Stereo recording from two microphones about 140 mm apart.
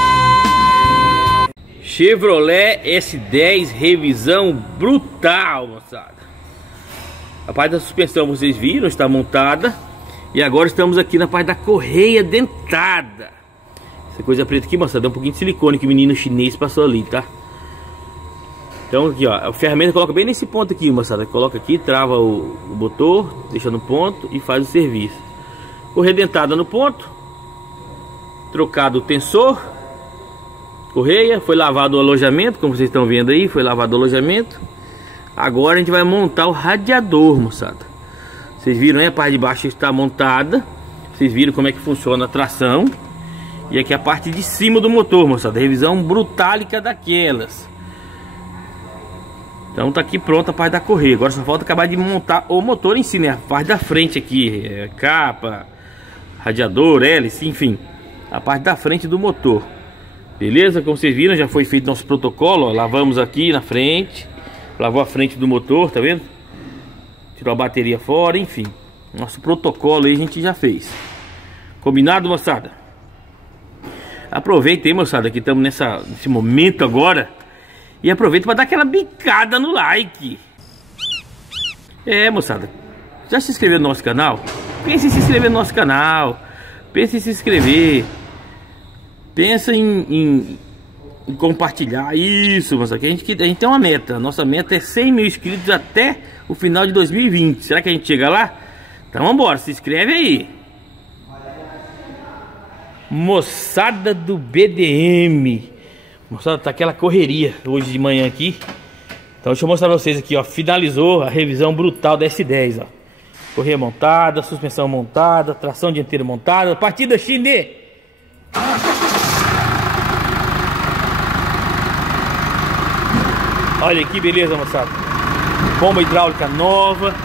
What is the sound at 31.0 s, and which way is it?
Speech, 10° right (ahead or behind).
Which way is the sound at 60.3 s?
5° left (ahead or behind).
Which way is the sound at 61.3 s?
15° right (ahead or behind).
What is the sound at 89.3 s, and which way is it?
Speech, 30° right (ahead or behind).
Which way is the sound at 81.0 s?
Centre (ahead or behind).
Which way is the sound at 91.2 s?
30° right (ahead or behind).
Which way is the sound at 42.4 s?
10° right (ahead or behind).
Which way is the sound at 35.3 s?
20° right (ahead or behind).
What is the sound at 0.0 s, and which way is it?
Music, centre (ahead or behind).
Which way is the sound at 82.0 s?
10° right (ahead or behind).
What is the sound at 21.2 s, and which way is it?
Speech, 20° right (ahead or behind).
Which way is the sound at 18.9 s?
15° right (ahead or behind).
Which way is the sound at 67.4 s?
15° right (ahead or behind).